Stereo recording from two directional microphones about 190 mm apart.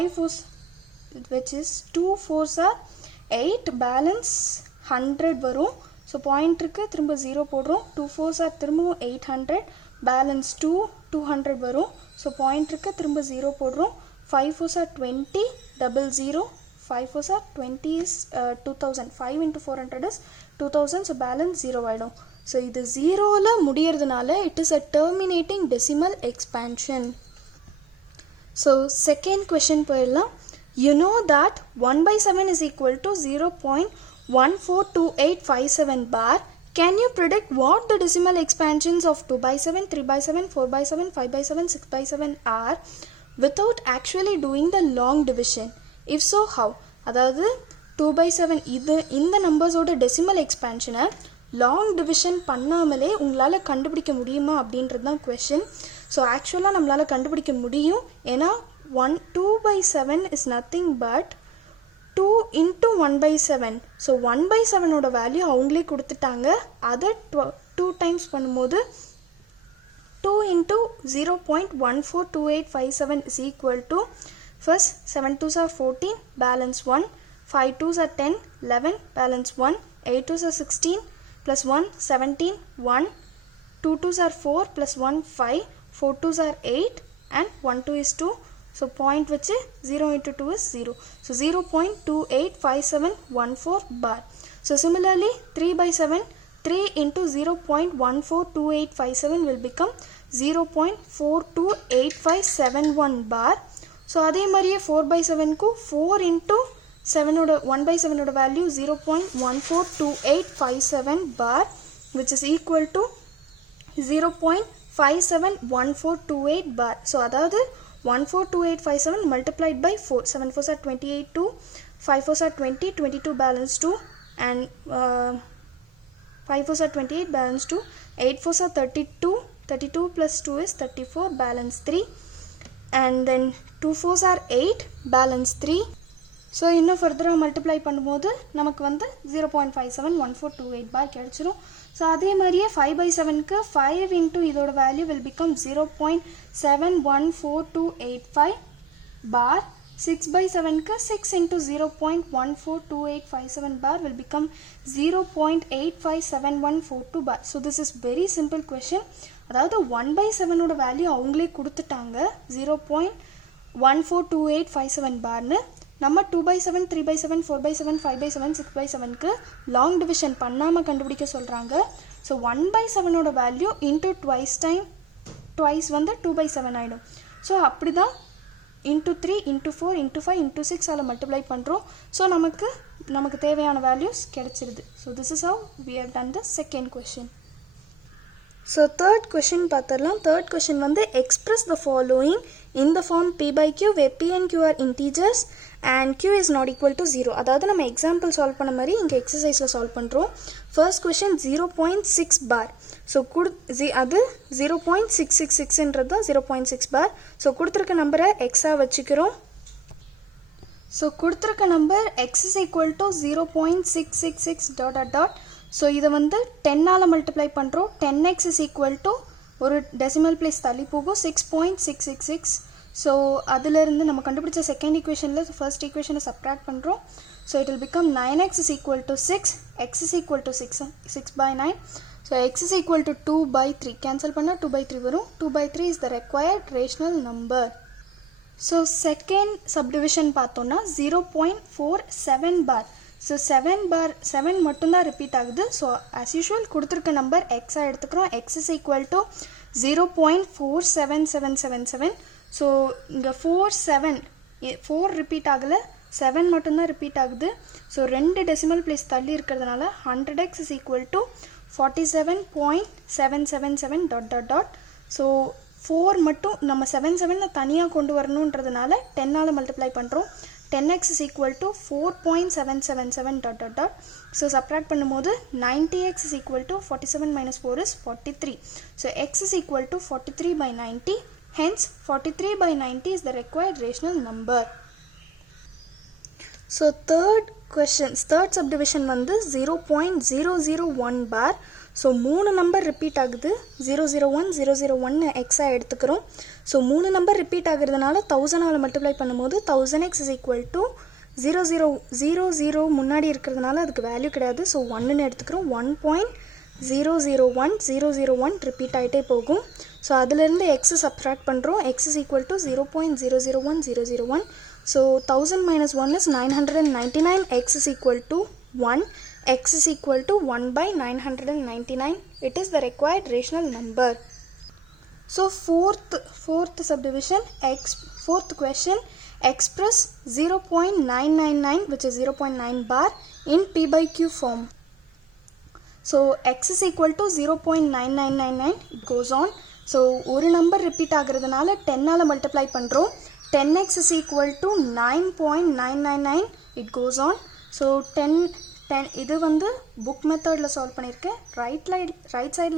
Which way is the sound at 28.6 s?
25° right (ahead or behind).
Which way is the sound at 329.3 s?
25° right (ahead or behind).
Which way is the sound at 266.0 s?
40° right (ahead or behind).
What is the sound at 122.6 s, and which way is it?
A woman's voice, 40° right (ahead or behind).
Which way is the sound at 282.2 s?
35° right (ahead or behind).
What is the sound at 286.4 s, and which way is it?
A woman's voice, 15° right (ahead or behind).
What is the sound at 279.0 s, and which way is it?
A woman's voice, 30° right (ahead or behind).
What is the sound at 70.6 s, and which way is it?
A woman's voice, 30° right (ahead or behind).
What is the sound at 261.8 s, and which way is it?
A woman's voice, 30° right (ahead or behind).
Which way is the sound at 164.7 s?
35° right (ahead or behind).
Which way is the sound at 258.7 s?
35° right (ahead or behind).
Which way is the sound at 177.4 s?
35° right (ahead or behind).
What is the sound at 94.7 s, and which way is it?
A woman's voice, 35° right (ahead or behind).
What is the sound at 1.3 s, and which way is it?
Speech, 25° right (ahead or behind).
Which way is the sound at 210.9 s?
20° right (ahead or behind).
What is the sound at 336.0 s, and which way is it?
A woman's voice, 20° right (ahead or behind).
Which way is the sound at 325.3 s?
20° right (ahead or behind).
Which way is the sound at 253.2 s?
35° right (ahead or behind).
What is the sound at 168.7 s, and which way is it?
Speech, 35° right (ahead or behind).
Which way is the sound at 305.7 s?
15° right (ahead or behind).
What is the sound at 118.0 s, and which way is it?
A woman's voice, 35° right (ahead or behind).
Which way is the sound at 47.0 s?
30° right (ahead or behind).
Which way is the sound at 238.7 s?
25° right (ahead or behind).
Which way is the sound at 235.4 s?
20° right (ahead or behind).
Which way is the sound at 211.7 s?
25° right (ahead or behind).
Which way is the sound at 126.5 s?
35° right (ahead or behind).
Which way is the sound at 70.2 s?
30° right (ahead or behind).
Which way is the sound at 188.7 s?
10° right (ahead or behind).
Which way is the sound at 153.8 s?
35° right (ahead or behind).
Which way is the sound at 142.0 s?
40° right (ahead or behind).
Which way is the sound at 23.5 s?
25° right (ahead or behind).